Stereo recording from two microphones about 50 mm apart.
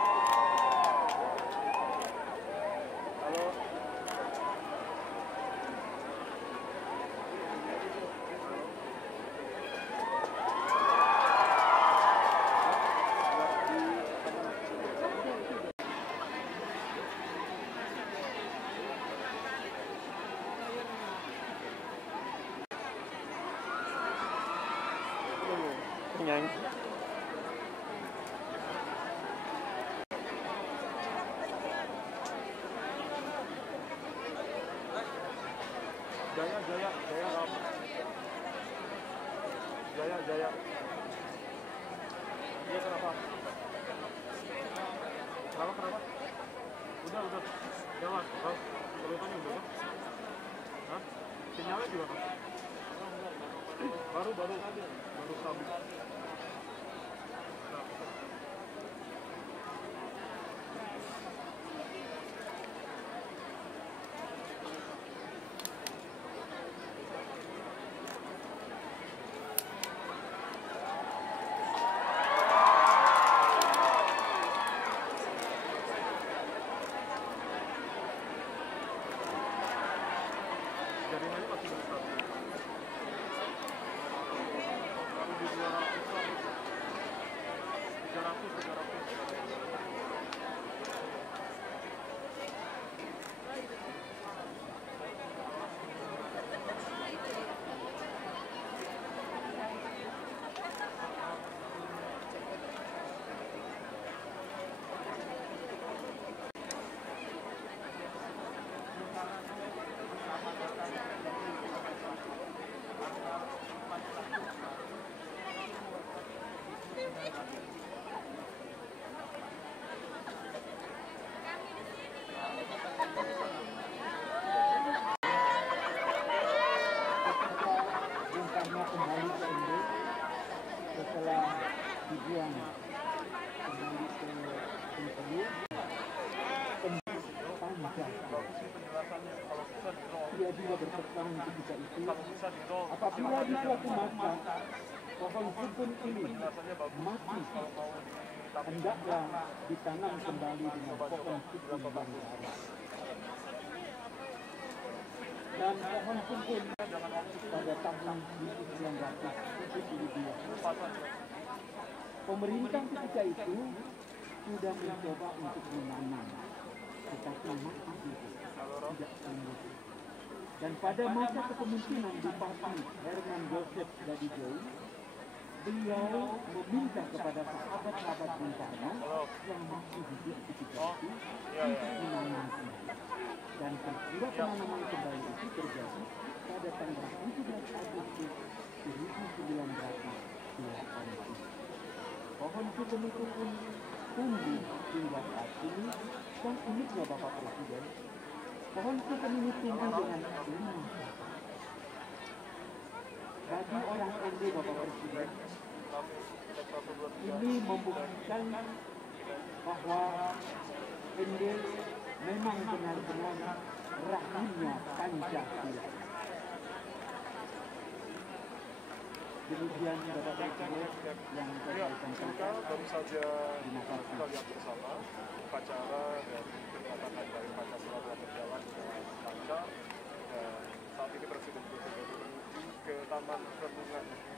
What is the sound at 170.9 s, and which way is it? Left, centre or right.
Speech, centre.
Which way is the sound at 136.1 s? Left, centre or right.
Left.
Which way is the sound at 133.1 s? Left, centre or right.
Centre.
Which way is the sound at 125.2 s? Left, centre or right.
Centre.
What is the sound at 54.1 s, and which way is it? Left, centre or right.
Speech, centre.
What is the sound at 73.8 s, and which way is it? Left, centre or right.
Crowd, left.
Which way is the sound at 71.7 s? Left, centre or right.
Left.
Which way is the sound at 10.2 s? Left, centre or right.
Left.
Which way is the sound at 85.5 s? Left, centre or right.
Left.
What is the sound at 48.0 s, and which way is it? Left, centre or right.
Speech, centre.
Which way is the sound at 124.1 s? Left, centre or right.
Centre.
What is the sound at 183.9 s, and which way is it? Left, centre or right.
Speech, left.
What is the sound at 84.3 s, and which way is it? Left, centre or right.
Chatter, left.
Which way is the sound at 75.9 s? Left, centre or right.
Left.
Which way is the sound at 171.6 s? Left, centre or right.
Centre.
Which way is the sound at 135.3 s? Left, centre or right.
Left.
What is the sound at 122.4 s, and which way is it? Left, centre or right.
Chatter, centre.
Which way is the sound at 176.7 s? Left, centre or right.
Left.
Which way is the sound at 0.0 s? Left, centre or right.
Left.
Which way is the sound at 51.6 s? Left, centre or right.
Left.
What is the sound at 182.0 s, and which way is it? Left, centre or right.
Speech, left.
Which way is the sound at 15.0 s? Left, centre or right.
Left.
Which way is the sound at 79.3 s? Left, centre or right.
Left.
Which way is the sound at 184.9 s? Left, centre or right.
Left.